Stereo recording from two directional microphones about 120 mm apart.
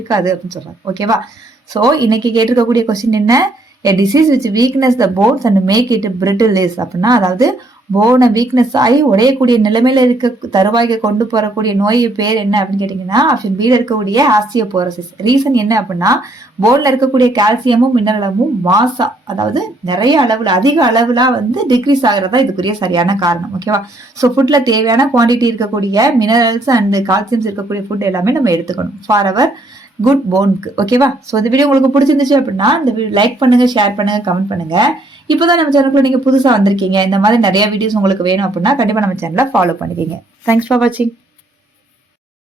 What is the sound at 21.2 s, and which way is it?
Speech, 35° right (ahead or behind).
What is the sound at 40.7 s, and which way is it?
Speech, 5° right (ahead or behind).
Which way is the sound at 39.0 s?
20° right (ahead or behind).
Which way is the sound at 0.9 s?
30° right (ahead or behind).